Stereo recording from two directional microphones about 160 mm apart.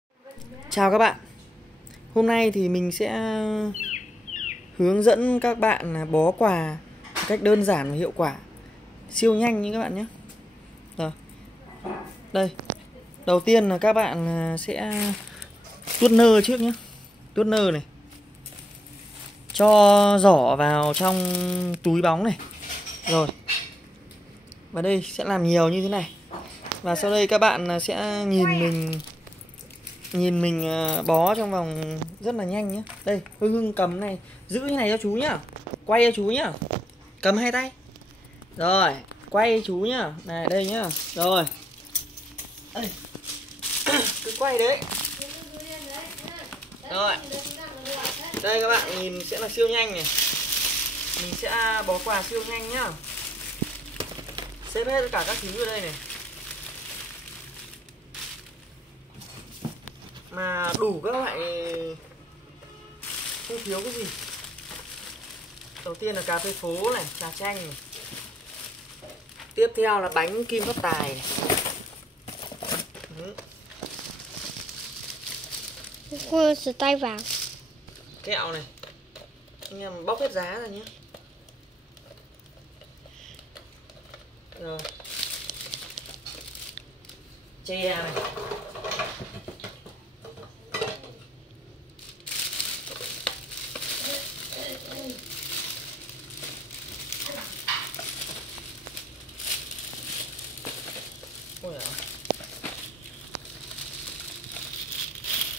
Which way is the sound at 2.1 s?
5° left (ahead or behind).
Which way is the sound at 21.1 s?
5° left (ahead or behind).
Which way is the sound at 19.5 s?
Centre (ahead or behind).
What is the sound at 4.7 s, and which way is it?
Speech, 5° left (ahead or behind).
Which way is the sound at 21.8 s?
5° left (ahead or behind).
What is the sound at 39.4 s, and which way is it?
Speech, centre (ahead or behind).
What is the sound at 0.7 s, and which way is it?
A woman's voice, centre (ahead or behind).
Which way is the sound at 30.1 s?
5° left (ahead or behind).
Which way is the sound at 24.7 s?
5° left (ahead or behind).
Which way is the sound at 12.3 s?
Centre (ahead or behind).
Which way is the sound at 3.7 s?
50° left (ahead or behind).